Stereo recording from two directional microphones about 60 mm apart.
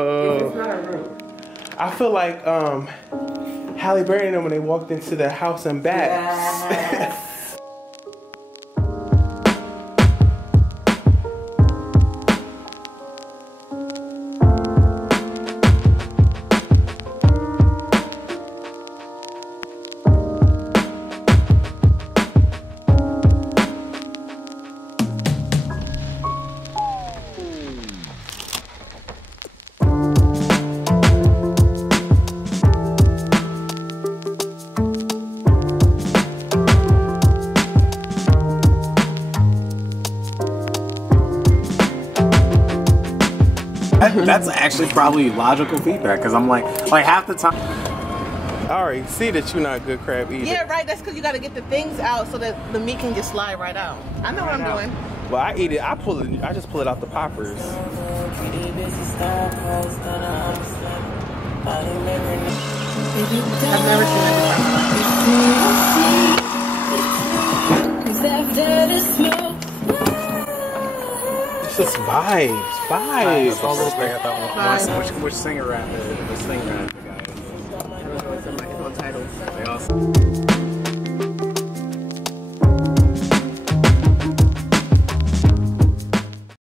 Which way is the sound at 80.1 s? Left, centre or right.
Centre.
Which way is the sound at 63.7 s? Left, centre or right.
Centre.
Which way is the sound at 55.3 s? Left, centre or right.
Centre.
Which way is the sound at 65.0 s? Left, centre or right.
Left.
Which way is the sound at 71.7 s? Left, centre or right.
Centre.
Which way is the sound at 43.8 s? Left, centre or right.
Centre.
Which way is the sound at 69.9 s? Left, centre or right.
Centre.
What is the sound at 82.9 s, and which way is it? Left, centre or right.
Music, centre.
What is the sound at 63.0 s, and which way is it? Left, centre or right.
Music, centre.